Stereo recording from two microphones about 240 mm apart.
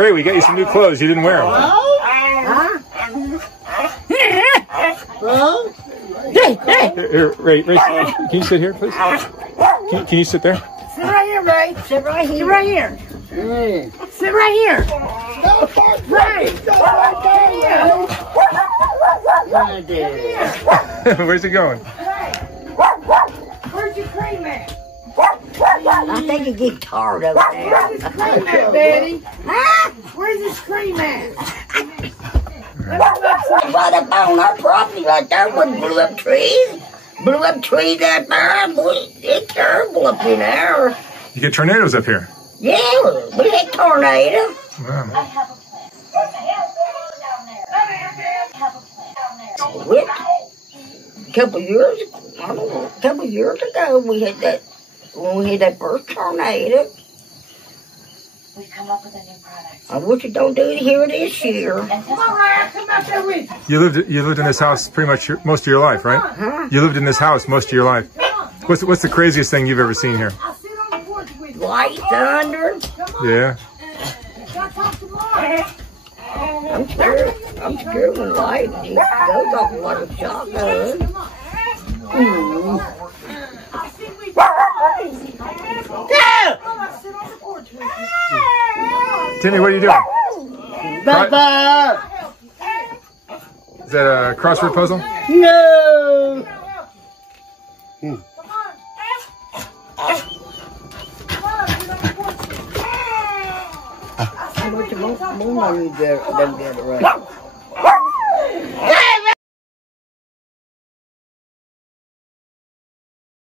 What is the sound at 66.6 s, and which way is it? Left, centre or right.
Speech, centre.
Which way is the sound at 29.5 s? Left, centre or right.
Centre.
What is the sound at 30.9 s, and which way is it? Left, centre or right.
Speech, centre.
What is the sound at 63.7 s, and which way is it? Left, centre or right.
Speech, centre.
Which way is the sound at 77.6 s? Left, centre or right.
Centre.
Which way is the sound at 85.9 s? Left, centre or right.
Centre.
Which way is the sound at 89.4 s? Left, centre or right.
Centre.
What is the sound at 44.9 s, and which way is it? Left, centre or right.
Speech, centre.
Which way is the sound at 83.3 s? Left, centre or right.
Centre.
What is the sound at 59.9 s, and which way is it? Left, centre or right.
Speech, centre.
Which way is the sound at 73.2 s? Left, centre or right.
Centre.